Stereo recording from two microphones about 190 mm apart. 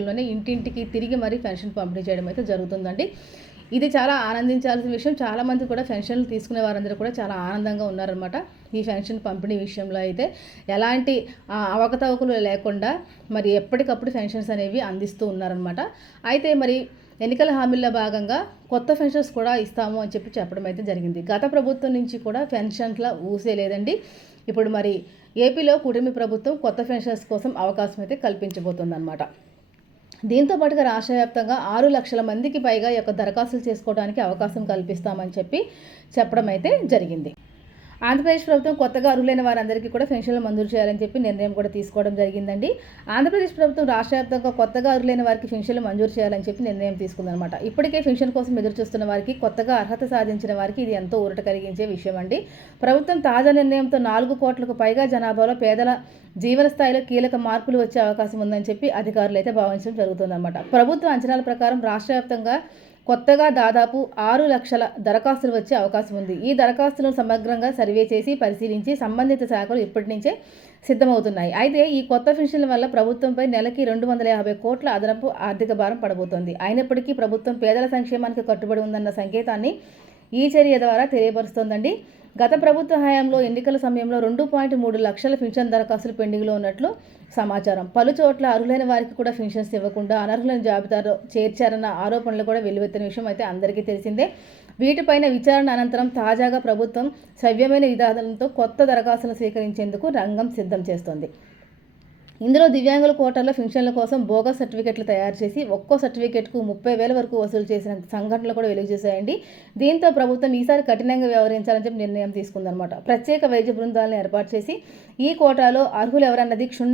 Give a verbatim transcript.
లోనే ఇంటింటికి తిరిగి మరి పెన్షన్ పంపిణీ చేయడం అయితే జరుగుతుందండి. ఇది చాలా ఆనందించాల్సిన విషయం. చాలామంది కూడా పెన్షన్లు తీసుకునే వారందరూ కూడా చాలా ఆనందంగా ఉన్నారనమాట. ఈ పెన్షన్ పంపిణీ విషయంలో అయితే ఎలాంటి అవకతవకలు లేకుండా మరి ఎప్పటికప్పుడు పెన్షన్స్ అనేవి అందిస్తూ ఉన్నారనమాట. అయితే మరి ఎన్నికల హామీల్లో భాగంగా కొత్త పెన్షన్స్ కూడా ఇస్తాము అని చెప్పి చెప్పడం అయితే జరిగింది. గత ప్రభుత్వం నుంచి కూడా పెన్షన్ల ఊసే లేదండి. ఇప్పుడు మరి ఏపీలో కూటమి ప్రభుత్వం కొత్త పెన్షన్స్ కోసం అవకాశం అయితే కల్పించబోతుందన్నమాట. దీంతో పాటుగా రాష్ట్ర వ్యాప్తంగా ఆరు లక్షల మందికి పైగా ఈ యొక్క దరఖాస్తులు చేసుకోవడానికి అవకాశం కల్పిస్తామని చెప్పి చెప్పడం అయితే జరిగింది. ఆంధ్రప్రదేశ్ ప్రభుత్వం కొత్తగా అర్హులైన వారందరికీ కూడా పెన్షన్లు మంజూరు చేయాలని చెప్పి నిర్ణయం కూడా తీసుకోవడం జరిగిందండి. ఆంధ్రప్రదేశ్ ప్రభుత్వం రాష్ట్ర వ్యాప్తంగా కొత్తగా అర్హులైన వారికి పెన్షన్లు మంజూరు చేయాలని చెప్పి నిర్ణయం తీసుకుందనమాట. ఇప్పటికే పెన్షన్ కోసం ఎదురు చూస్తున్న వారికి, కొత్తగా అర్హత సాధించిన వారికి ఇది ఎంతో ఊరట కలిగించే విషయం అండి. ప్రభుత్వం తాజా నిర్ణయంతో నాలుగు కోట్లకు పైగా జనాభాలో పేదల జీవన స్థాయిలో కీలక మార్పులు వచ్చే అవకాశం ఉందని చెప్పి అధికారులు అయితే భావించడం జరుగుతుందన్నమాట. ప్రభుత్వ అంచనాల ప్రకారం రాష్ట్ర వ్యాప్తంగా కొత్తగా దాదాపు ఆరు లక్షల దరఖాస్తులు వచ్చే అవకాశం ఉంది. ఈ దరఖాస్తులను సమగ్రంగా సర్వే చేసి పరిశీలించి సంబంధిత శాఖలు ఇప్పటి నుంచే సిద్ధమవుతున్నాయి. అయితే ఈ కొత్త పెన్షన్ల వల్ల ప్రభుత్వంపై నెలకి రెండు వందల యాభై కోట్ల అదనపు ఆర్థిక భారం పడబోతోంది. అయినప్పటికీ ప్రభుత్వం పేదల సంక్షేమానికి కట్టుబడి ఉందన్న సంకేతాన్ని ఈ చర్య ద్వారా తెలియపరుస్తోందండి. గత ప్రభుత్వ హయాంలో ఎన్నికల సమయంలో రెండు పాయింట్ మూడు లక్షల పెన్షన్ దరఖాస్తులు పెండింగ్లో ఉన్నట్లు సమాచారం. పలు చోట్ల అర్హులైన వారికి కూడా పెన్షన్స్ ఇవ్వకుండా అనర్హులైన జాబితాలో చేర్చారన్న ఆరోపణలు కూడా వెల్లువెత్తిన విషయం అయితే అందరికీ తెలిసిందే. వీటిపైన విచారణ అనంతరం తాజాగా ప్రభుత్వం సవ్యమైన విధానంతో కొత్త దరఖాస్తులను స్వీకరించేందుకు రంగం సిద్ధం చేస్తోంది. ఇందులో దివ్యాంగుల కోటాలో పెన్షన్ల కోసం బోగస్ సర్టిఫికెట్లు తయారు చేసి ఒక్కో సర్టిఫికెట్కు ముప్పై వేల వరకు వసూలు చేసిన సంఘటనలు కూడా వెలుగు చేశాయండి. దీంతో ప్రభుత్వం ఈసారి కఠినంగా వ్యవహరించాలని చెప్పి నిర్ణయం తీసుకుందనమాట. ప్రత్యేక వైద్య బృందాలను ఏర్పాటు చేసి ఈ కోటాలో అర్హులు ఎవరన్నది క్షుణ్ణ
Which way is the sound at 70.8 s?
10° right (ahead or behind).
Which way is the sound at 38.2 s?
10° right (ahead or behind).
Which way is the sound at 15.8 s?
20° left (ahead or behind).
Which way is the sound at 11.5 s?
15° left (ahead or behind).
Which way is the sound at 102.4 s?
5° right (ahead or behind).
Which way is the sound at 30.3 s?
5° right (ahead or behind).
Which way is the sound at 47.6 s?
5° right (ahead or behind).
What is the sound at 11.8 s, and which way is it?
A woman's voice, 5° right (ahead or behind).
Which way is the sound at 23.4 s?
Centre (ahead or behind).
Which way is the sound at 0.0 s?
5° right (ahead or behind).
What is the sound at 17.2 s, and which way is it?
A woman's voice, 5° right (ahead or behind).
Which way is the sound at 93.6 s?
10° right (ahead or behind).